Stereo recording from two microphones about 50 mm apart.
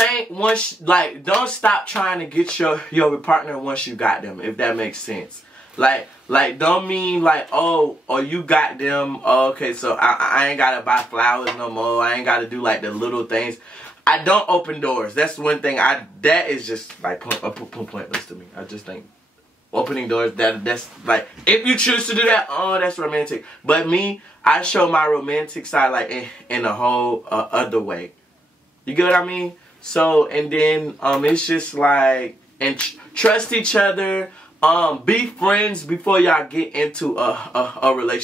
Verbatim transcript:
Ain't once like don't stop trying to get your your partner once you got them, if that makes sense. Like like don't mean like oh oh you got them, oh, okay, so I I ain't gotta buy flowers no more. I ain't gotta do like the little things. I don't open doors. That's one thing I that is just like point, a pointless to me. I just think opening doors, that that's like if you choose to do that, oh that's romantic. But me, I show my romantic side like in, in a whole uh, other way. You get what I mean? So, and then, um, it's just like, and tr trust each other, um, be friends before y'all get into a, a, a relationship.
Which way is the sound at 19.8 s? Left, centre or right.
Centre.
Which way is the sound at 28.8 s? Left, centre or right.
Left.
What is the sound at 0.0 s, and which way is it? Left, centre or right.
Speech, centre.